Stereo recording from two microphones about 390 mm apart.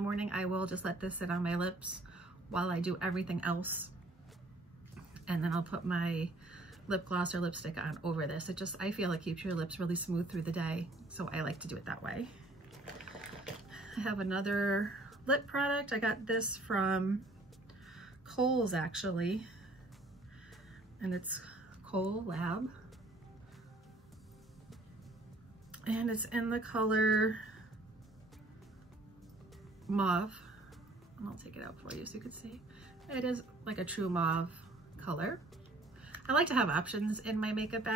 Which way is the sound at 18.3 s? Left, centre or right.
Centre.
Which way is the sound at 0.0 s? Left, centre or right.
Centre.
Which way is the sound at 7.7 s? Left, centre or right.
Centre.